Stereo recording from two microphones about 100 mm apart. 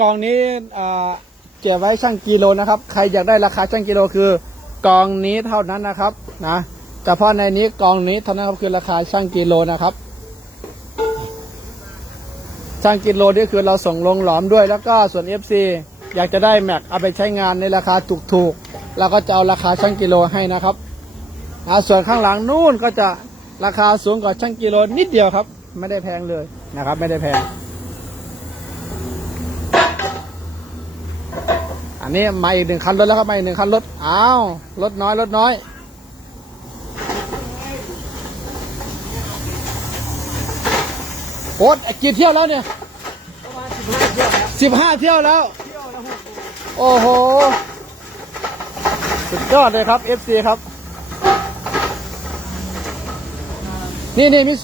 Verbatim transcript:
กองนี้เก็บไว้ช่างกิโลนะครับใครอยากได้ราคาช่างกิโลคือกองนี้เท่านั้นนะครับนะเฉพาะในนี้กองนี้เท่านั้นครับคือราคาช่างกิโลนะครับช่างกิโลนี่คือเราส่งลงหลอมด้วยแล้วก็ส่วน เอฟ ซี อยากจะได้แม็กเอาไปใช้งานในราคาถูกๆเราก็จะเอาราคาช่างกิโลให้นะครับส่วนข้างหลังนู่นก็จะราคาสูงกว่าช่างกิโลนิดเดียวครับไม่ได้แพงเลยนะครับไม่ได้แพงอันนี้มาอีกหนึ่งคันรถแล้วครับมาอีกหนึ่งคันรถอ้าวรถน้อยรถน้อยโอ๊ตกี่เที่ยวแล้วเนี่ยสิบห้าเที่ยวแล้วโอ้โหสุดยอดเลยครับ เอฟ ซี ครับนี่นี่มิ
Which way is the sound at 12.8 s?
25° right (ahead or behind).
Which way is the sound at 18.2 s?
35° right (ahead or behind).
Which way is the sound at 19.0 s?
50° right (ahead or behind).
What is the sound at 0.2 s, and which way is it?
Speech, 90° right.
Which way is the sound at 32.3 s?
40° right (ahead or behind).